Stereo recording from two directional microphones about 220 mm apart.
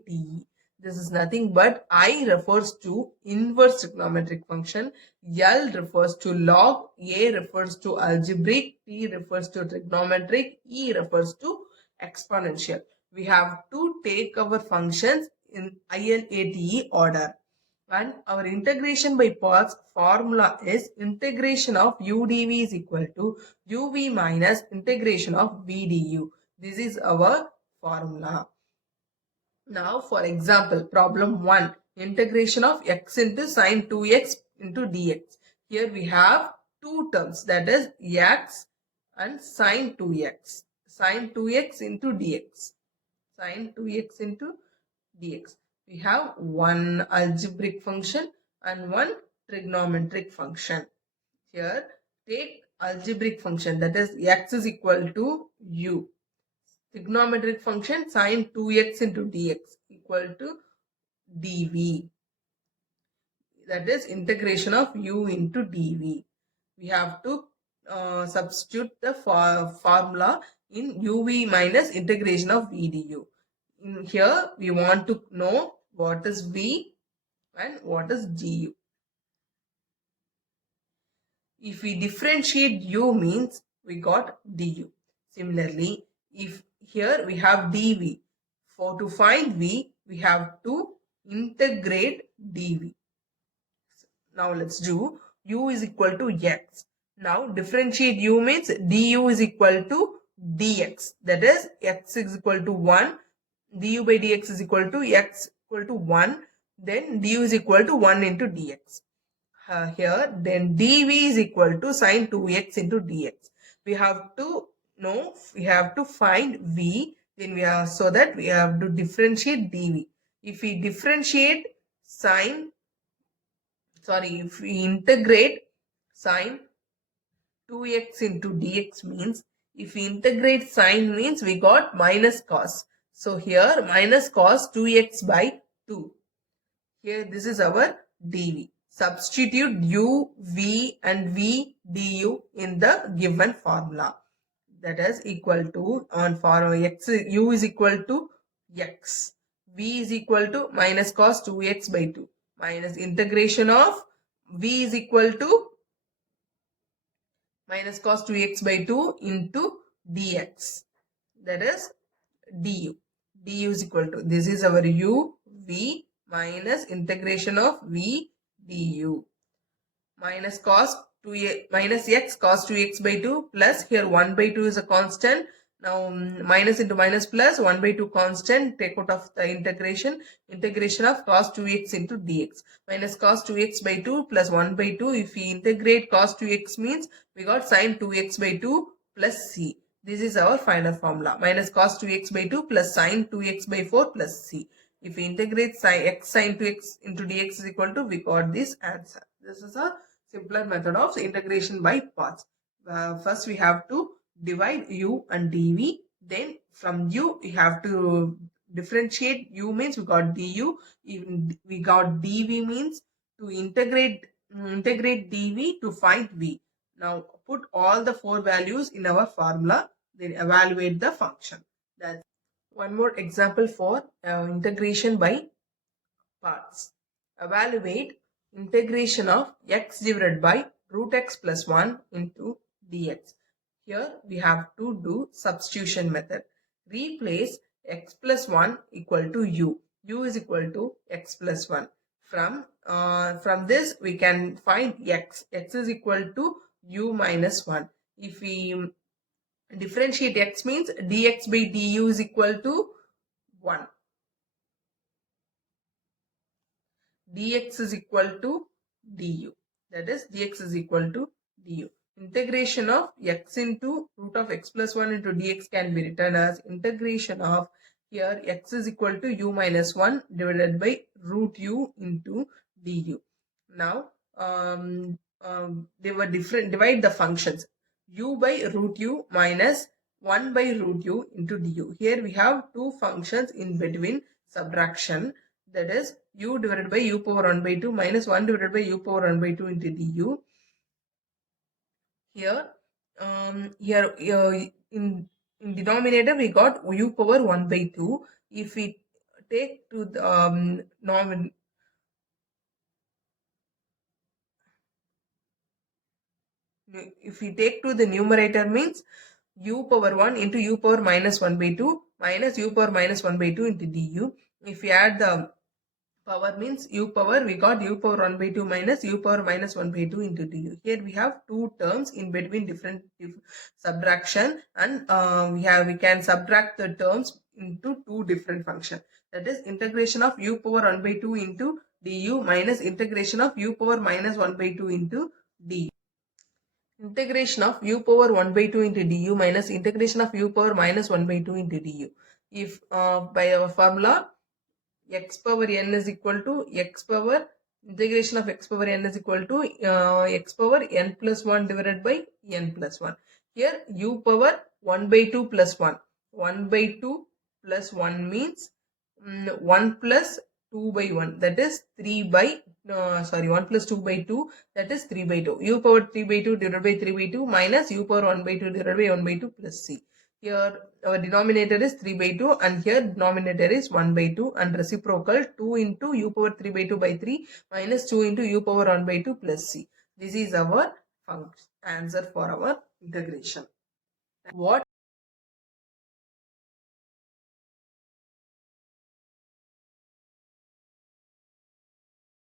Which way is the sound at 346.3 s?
45° right (ahead or behind).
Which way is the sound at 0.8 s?
50° right (ahead or behind).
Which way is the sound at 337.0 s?
50° right (ahead or behind).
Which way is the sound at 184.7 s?
50° right (ahead or behind).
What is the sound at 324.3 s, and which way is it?
Speech, 50° right (ahead or behind).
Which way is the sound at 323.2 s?
50° right (ahead or behind).